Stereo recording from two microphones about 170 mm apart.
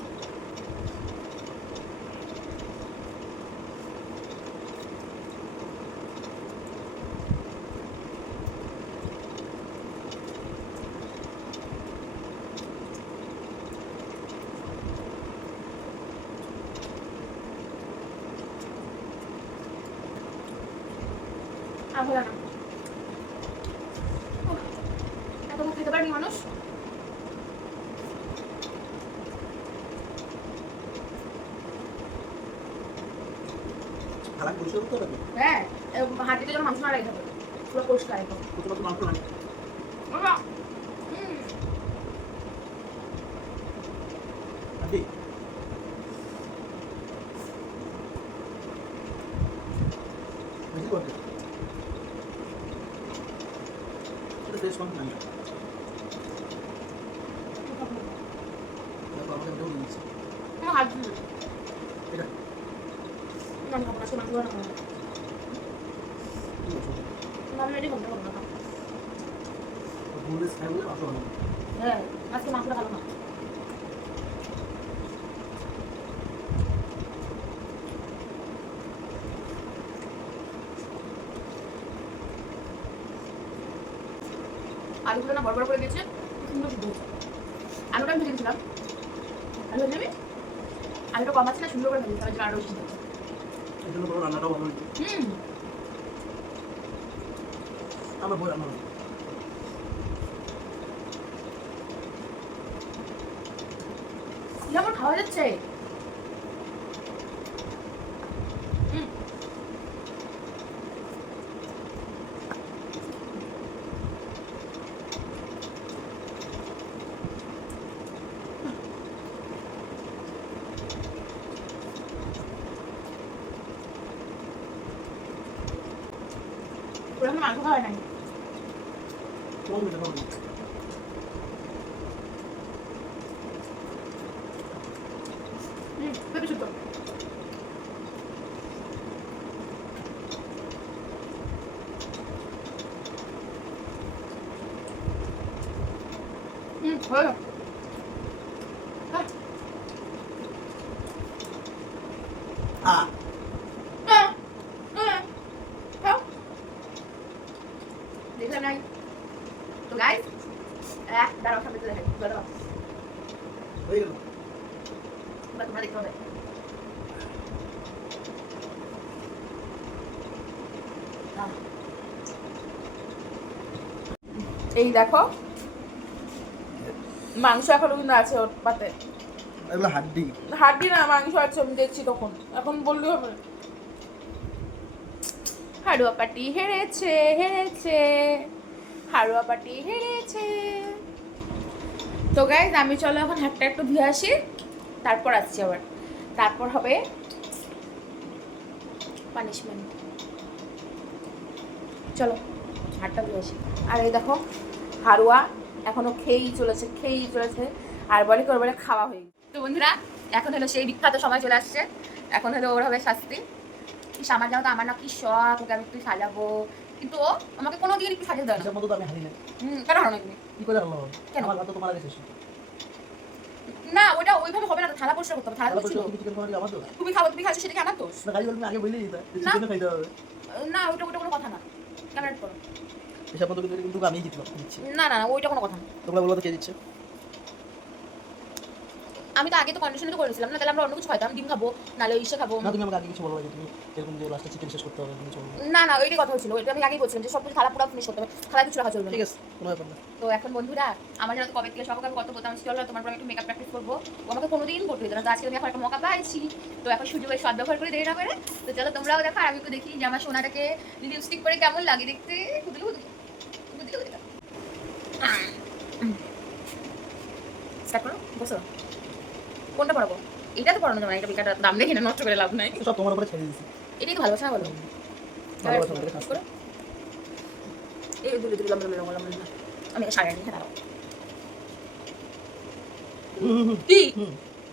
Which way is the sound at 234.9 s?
10° left (ahead or behind).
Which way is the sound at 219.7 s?
Centre (ahead or behind).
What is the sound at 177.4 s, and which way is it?
A woman's voice, 10° left (ahead or behind).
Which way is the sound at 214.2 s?
5° left (ahead or behind).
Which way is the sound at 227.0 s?
Centre (ahead or behind).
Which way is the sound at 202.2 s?
Centre (ahead or behind).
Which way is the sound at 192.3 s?
Centre (ahead or behind).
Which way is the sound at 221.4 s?
Centre (ahead or behind).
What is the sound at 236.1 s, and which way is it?
Speech, 10° right (ahead or behind).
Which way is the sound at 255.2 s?
10° left (ahead or behind).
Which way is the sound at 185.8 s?
5° left (ahead or behind).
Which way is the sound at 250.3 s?
15° left (ahead or behind).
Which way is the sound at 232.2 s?
5° left (ahead or behind).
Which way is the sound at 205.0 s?
15° left (ahead or behind).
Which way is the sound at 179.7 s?
10° right (ahead or behind).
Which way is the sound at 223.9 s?
Centre (ahead or behind).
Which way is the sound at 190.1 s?
Centre (ahead or behind).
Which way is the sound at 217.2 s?
Centre (ahead or behind).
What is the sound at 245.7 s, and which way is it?
A woman's voice, 15° left (ahead or behind).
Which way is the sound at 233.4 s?
10° right (ahead or behind).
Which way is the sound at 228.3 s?
15° right (ahead or behind).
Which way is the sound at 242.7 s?
Centre (ahead or behind).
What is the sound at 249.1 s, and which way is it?
Speech, 5° right (ahead or behind).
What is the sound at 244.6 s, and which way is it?
A woman's voice, centre (ahead or behind).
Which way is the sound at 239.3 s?
20° left (ahead or behind).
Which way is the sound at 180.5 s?
15° left (ahead or behind).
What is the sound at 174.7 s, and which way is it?
Speech, 20° left (ahead or behind).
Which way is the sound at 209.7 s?
Centre (ahead or behind).